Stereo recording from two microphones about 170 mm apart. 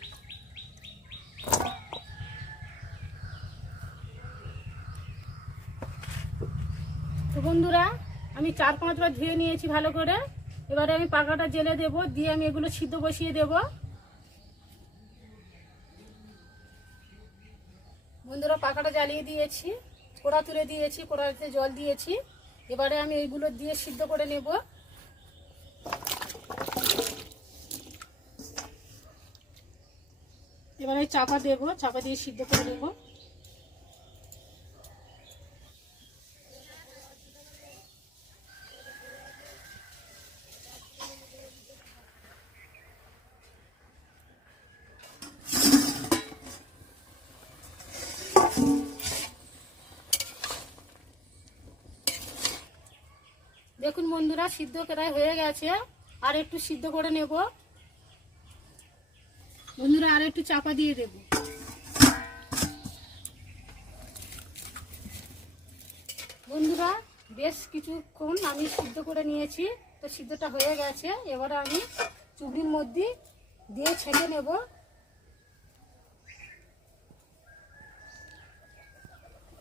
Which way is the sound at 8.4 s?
10° left (ahead or behind).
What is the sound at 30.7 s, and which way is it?
A woman's voice, 40° left (ahead or behind).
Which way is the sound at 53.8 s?
10° left (ahead or behind).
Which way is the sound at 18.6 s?
10° left (ahead or behind).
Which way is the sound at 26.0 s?
10° left (ahead or behind).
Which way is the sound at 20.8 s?
10° left (ahead or behind).